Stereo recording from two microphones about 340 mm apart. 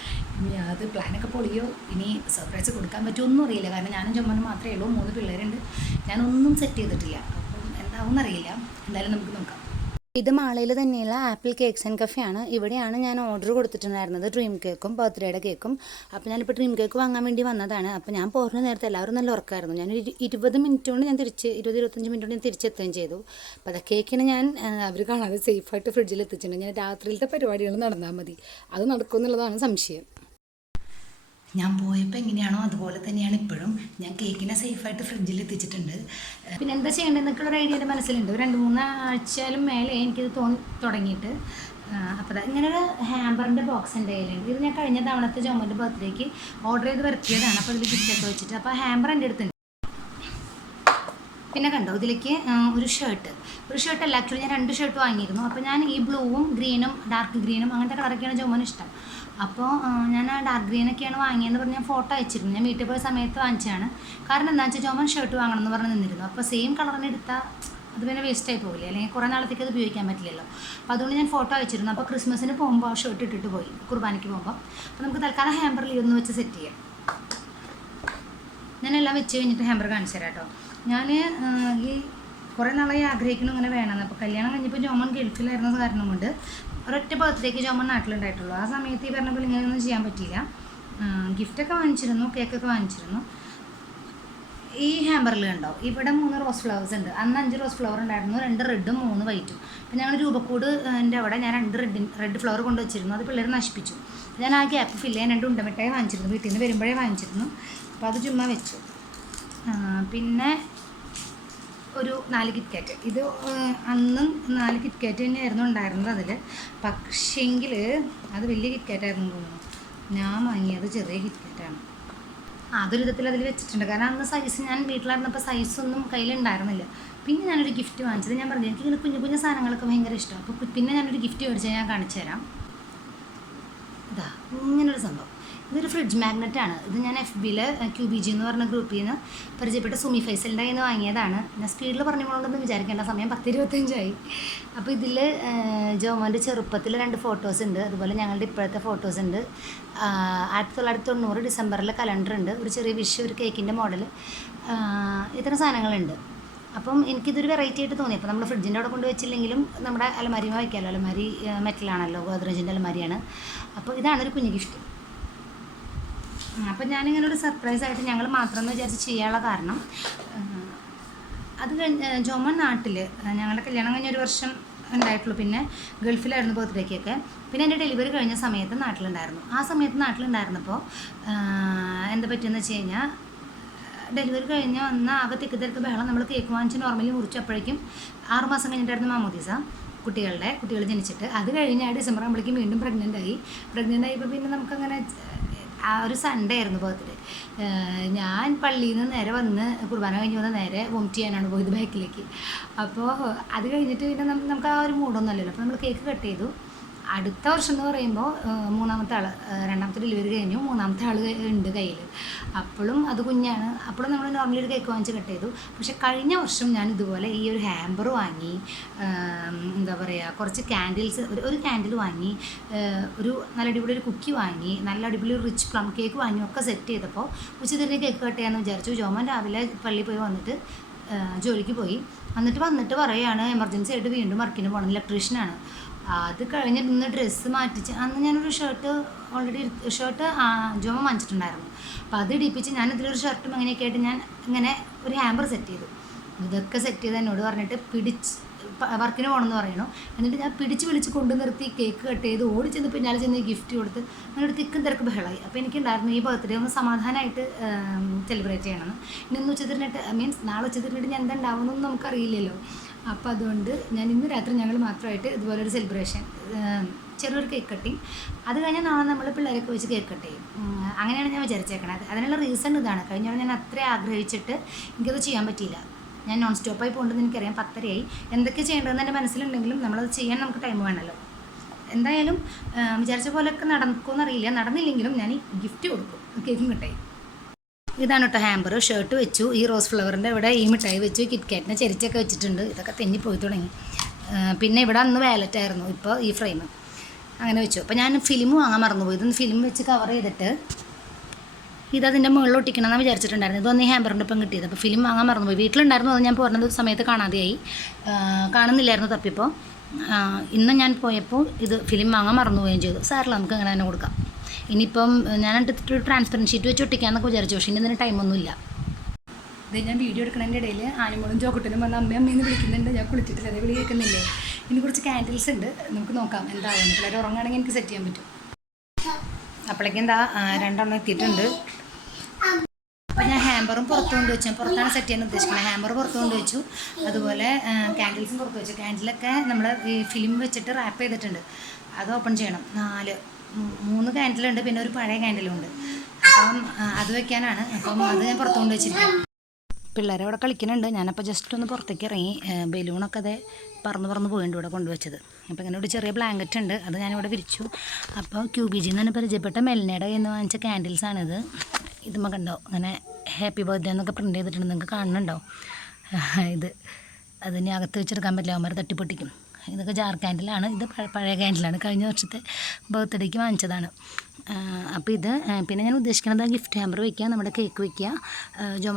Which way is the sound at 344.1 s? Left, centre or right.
Centre.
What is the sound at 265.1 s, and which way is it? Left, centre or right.
A woman's voice, centre.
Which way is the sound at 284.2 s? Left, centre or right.
Centre.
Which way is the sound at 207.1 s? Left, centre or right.
Centre.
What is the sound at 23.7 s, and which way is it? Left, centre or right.
Speech, centre.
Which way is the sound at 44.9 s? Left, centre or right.
Centre.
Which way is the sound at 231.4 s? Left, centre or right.
Centre.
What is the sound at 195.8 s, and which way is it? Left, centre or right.
A woman's voice, centre.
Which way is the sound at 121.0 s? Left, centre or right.
Centre.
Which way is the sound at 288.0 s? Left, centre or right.
Centre.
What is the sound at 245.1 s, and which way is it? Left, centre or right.
A woman's voice, centre.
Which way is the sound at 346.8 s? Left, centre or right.
Centre.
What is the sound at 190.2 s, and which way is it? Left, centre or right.
A woman's voice, centre.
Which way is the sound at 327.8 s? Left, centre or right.
Centre.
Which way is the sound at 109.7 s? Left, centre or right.
Centre.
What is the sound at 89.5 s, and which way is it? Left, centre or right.
A woman's voice, centre.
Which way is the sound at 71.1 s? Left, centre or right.
Centre.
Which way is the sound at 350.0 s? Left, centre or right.
Centre.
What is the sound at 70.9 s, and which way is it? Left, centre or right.
A woman's voice, centre.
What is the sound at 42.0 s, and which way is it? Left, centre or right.
A woman's voice, centre.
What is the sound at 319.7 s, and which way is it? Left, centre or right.
A woman's voice, centre.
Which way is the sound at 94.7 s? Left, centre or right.
Centre.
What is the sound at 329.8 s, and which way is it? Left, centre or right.
A woman's voice, centre.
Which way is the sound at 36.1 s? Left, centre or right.
Centre.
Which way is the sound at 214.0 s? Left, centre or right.
Centre.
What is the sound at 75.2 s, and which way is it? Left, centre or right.
A woman's voice, centre.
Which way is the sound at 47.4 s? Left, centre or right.
Centre.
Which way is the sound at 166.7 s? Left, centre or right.
Centre.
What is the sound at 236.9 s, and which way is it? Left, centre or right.
A woman's voice, centre.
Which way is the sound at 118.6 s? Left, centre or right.
Centre.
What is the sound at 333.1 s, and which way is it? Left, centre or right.
A woman's voice, centre.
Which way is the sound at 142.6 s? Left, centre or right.
Centre.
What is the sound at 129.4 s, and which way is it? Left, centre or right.
A woman's voice, centre.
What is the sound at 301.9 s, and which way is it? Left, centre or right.
Speech, centre.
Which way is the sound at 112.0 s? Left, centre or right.
Centre.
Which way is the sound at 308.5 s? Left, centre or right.
Centre.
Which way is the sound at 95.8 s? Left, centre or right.
Centre.